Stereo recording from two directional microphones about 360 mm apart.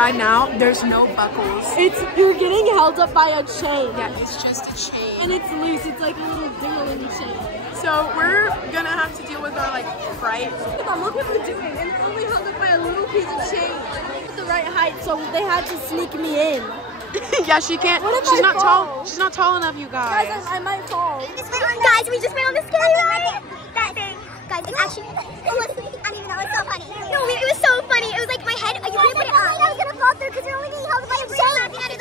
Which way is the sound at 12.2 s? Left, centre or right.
Left.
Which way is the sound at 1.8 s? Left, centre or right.
Centre.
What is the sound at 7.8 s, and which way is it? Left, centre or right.
A woman's voice, centre.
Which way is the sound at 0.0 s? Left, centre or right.
Centre.